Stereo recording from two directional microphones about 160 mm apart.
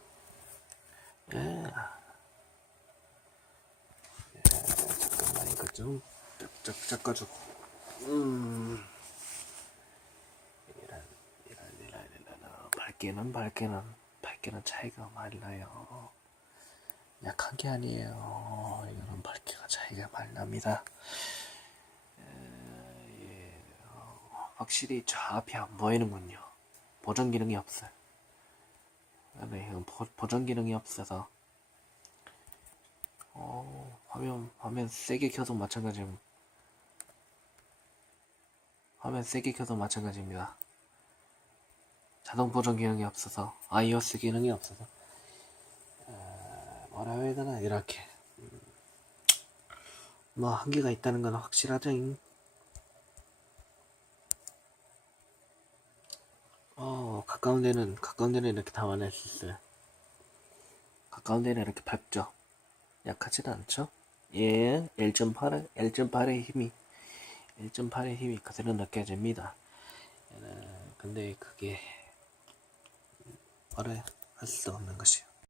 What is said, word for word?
예. 예, 잠깐만 이거 좀 쫙쫙 닦아주고. 음. 이런, 이런, 이런, 이런. 밝기는, 밝기는, 밝기는 차이가 많이 나요. 약한 게 아니에요. 이거는 밝기가 차이가 많이 납니다. 예, 어, 확실히 저 앞이 안 보이는군요. 보정 기능이 없어요. 네, 보, 보정 기능이 없어서 어, 화면 화면 세게 켜도 마찬가지입니다. 화면 세게 켜도 마찬가지입니다. 자동 보정 기능이 없어서 아이오에스 기능이 없어서 어, 뭐라 해야 되나 이렇게 음, 뭐 한계가 있다는 건 확실하죠. 어, 가까운 데는, 가까운 데는 이렇게 담아낼 수 있어요. 가까운 데는 이렇게 밝죠? 약하지는 않죠? 예, 일 점 팔, 일 점 팔의 힘이, 일 점 팔의 힘이 그대로 느껴집니다. 근데 그게, 말을 할 수 없는 것이요.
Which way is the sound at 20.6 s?
5° left (ahead or behind).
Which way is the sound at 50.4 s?
5° right (ahead or behind).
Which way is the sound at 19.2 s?
35° left (ahead or behind).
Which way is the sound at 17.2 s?
30° left (ahead or behind).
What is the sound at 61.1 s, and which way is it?
Speech, 5° left (ahead or behind).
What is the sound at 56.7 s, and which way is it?
Speech, 5° right (ahead or behind).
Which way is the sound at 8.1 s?
20° left (ahead or behind).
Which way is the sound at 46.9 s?
5° right (ahead or behind).